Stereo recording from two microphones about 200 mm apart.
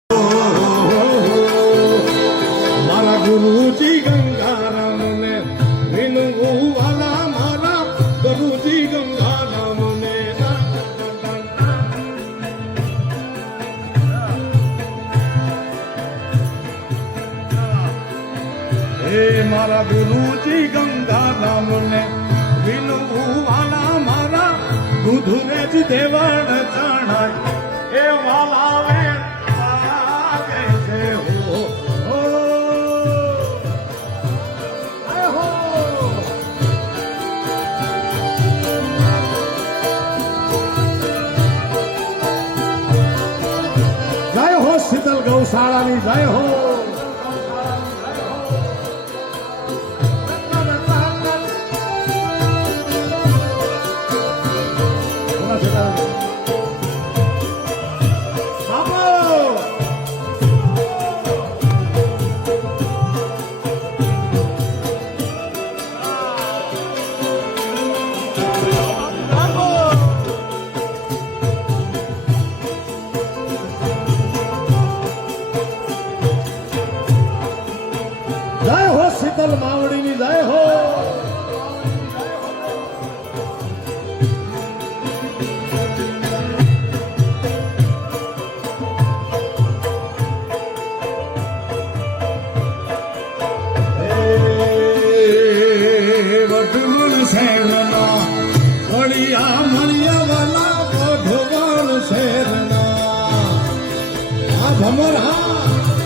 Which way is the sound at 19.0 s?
55° right (ahead or behind).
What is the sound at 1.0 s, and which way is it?
Music, 55° right (ahead or behind).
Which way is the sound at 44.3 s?
50° right (ahead or behind).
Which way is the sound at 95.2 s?
55° right (ahead or behind).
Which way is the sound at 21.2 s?
55° right (ahead or behind).